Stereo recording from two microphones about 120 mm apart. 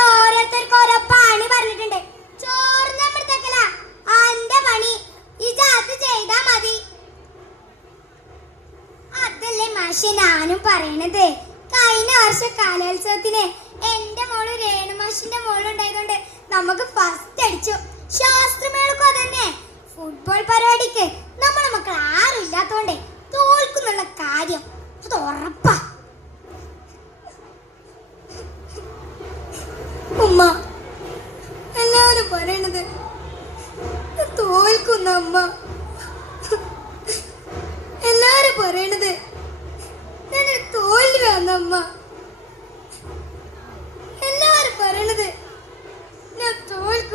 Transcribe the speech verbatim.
ഓരോരുത്തർക്ക് ഓരോ പണി പറഞ്ഞിട്ടുണ്ട്. ചോറ് നമ്മടുത്തക്കല അന്റെ പണി, ഇത് അത് ചെയ്താ മതി. അതല്ലേ മാഷെ ഞാനും പറയണത്. കഴിഞ്ഞ വർഷം കലോത്സവത്തിന് എന്റെ മോള് രേണുമാഷിന്റെ മോളുണ്ടായതുകൊണ്ട് നമുക്ക് ഫസ്റ്റ് അടിച്ചു. ശാസ്ത്രമേളക്കും അതന്നെ. ഫുട്ബോൾ പരിപാടിക്ക് നമ്മളെ മക്കൾ ആരും ഇല്ലാത്തോണ്ടേ തോൽക്കുന്നുള്ള കാര്യം അത് ഉറപ്പാ. ഉമ്മ എല്ലാരും പറയണത് തോൽക്കുന്ന അമ്മ, എല്ലാരും പറയണത് ഞാൻ തോൽവി വന്നമ്മ, എല്ലാരും പറയണത് ഞാൻ തോൽക്കും.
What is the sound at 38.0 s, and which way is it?
Baby cry, 20° left (ahead or behind).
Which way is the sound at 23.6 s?
20° left (ahead or behind).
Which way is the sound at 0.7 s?
20° left (ahead or behind).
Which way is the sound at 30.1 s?
20° left (ahead or behind).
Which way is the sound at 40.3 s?
20° left (ahead or behind).